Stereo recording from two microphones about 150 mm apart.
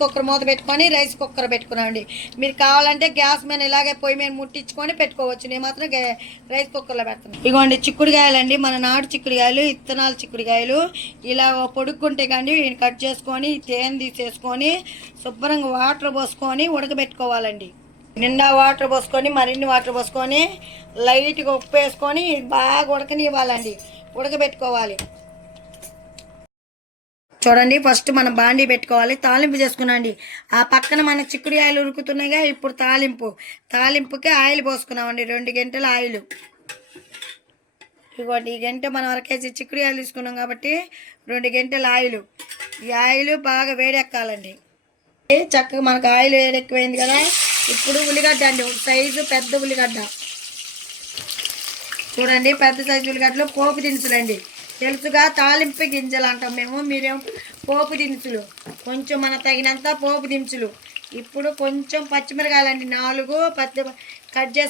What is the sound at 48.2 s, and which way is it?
Speech, 90° right.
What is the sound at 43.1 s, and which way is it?
Speech, 80° right.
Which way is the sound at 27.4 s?
85° right.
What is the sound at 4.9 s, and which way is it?
A woman's voice, 60° right (ahead or behind).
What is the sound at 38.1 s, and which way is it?
Speech, 45° right (ahead or behind).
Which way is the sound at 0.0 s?
65° right (ahead or behind).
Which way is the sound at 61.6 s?
90° right.